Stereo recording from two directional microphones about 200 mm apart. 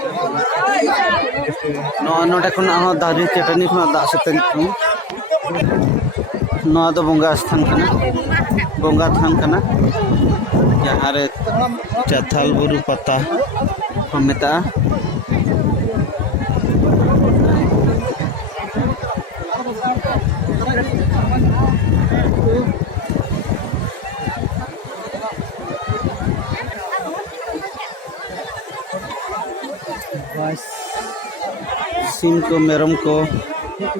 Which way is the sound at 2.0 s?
10° left (ahead or behind).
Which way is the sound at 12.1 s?
45° left (ahead or behind).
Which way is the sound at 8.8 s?
15° left (ahead or behind).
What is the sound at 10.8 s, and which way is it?
Speech, 25° left (ahead or behind).